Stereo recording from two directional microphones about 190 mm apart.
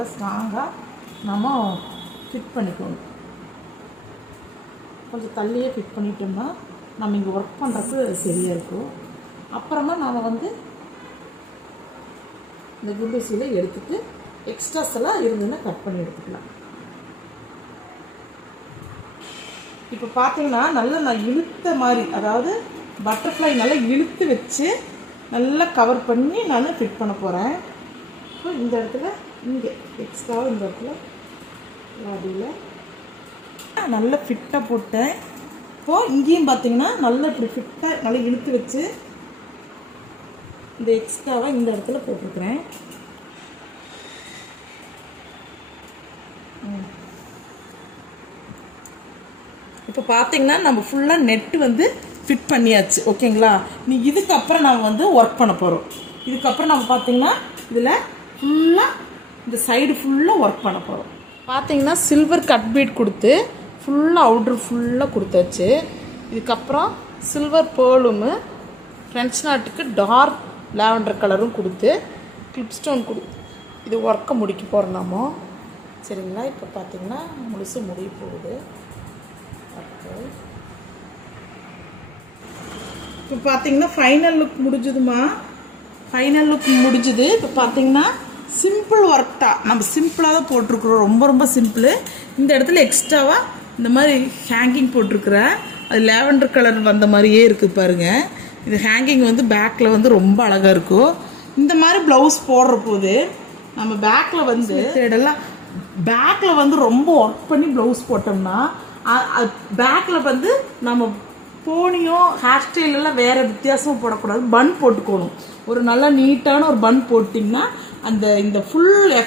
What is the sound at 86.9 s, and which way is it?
A woman's voice, 25° left (ahead or behind).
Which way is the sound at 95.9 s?
50° left (ahead or behind).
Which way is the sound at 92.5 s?
50° left (ahead or behind).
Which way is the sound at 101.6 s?
45° left (ahead or behind).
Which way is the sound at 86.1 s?
50° left (ahead or behind).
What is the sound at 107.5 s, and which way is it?
A woman's voice, 20° left (ahead or behind).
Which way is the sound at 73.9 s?
Centre (ahead or behind).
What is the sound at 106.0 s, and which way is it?
A woman's voice, 40° left (ahead or behind).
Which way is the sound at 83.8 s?
45° left (ahead or behind).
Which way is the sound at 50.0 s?
50° left (ahead or behind).